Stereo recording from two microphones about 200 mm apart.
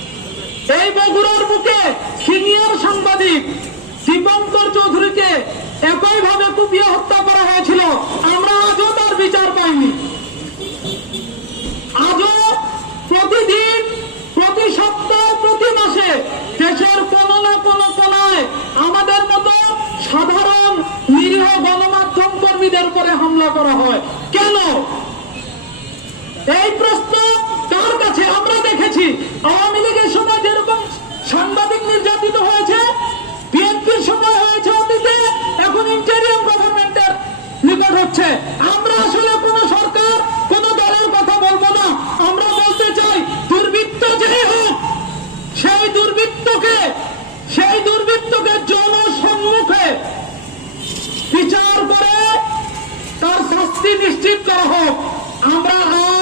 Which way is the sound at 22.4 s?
45° left (ahead or behind).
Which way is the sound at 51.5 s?
50° left (ahead or behind).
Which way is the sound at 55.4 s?
50° left (ahead or behind).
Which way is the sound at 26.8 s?
45° left (ahead or behind).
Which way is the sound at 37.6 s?
50° left (ahead or behind).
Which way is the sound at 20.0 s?
50° left (ahead or behind).